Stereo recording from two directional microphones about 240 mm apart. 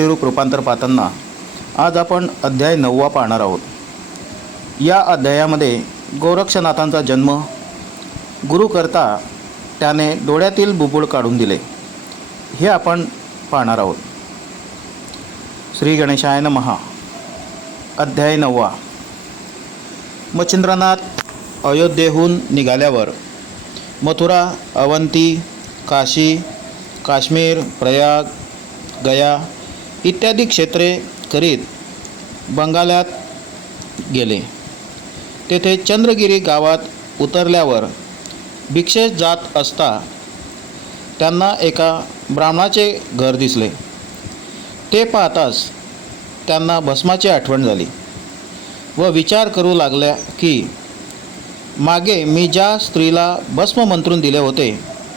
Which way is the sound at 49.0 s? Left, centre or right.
Right.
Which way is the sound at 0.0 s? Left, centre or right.
Centre.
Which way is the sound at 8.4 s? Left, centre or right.
Centre.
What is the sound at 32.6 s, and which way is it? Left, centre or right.
A man's voice, right.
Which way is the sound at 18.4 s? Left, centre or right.
Centre.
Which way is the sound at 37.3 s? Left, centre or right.
Right.